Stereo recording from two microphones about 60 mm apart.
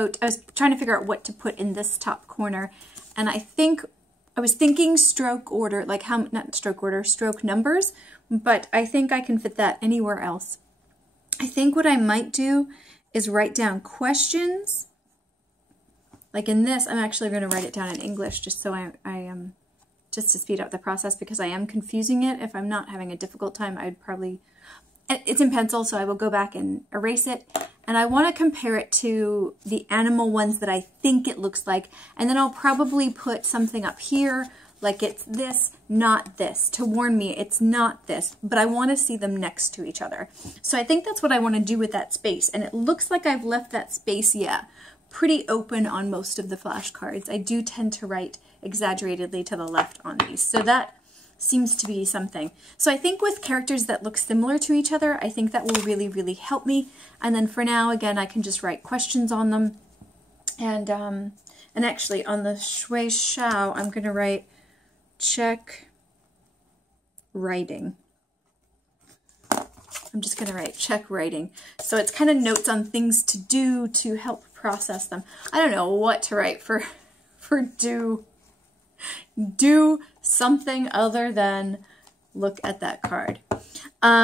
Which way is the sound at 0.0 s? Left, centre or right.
Right.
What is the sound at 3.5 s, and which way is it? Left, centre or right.
A woman's voice, centre.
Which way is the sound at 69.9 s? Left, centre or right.
Centre.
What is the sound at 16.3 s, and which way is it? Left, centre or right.
A woman's voice, centre.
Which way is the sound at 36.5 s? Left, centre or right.
Centre.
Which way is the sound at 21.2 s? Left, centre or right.
Centre.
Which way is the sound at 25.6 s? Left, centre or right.
Centre.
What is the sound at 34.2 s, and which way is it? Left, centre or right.
Speech, centre.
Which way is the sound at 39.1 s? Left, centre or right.
Right.